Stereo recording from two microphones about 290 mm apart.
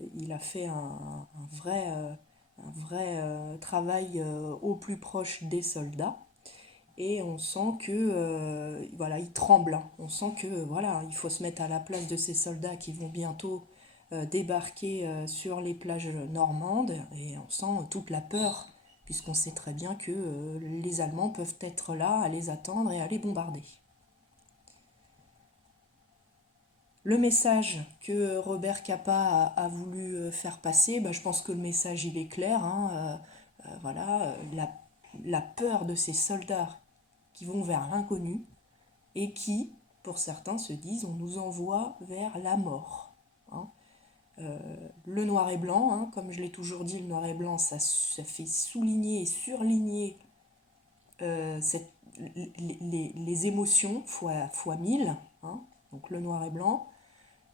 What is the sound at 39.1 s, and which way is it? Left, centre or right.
Speech, right.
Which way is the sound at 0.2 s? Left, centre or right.
Centre.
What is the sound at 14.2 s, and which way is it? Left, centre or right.
Speech, centre.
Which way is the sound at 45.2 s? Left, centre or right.
Right.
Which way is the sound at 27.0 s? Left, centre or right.
Centre.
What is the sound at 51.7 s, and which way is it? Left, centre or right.
Speech, right.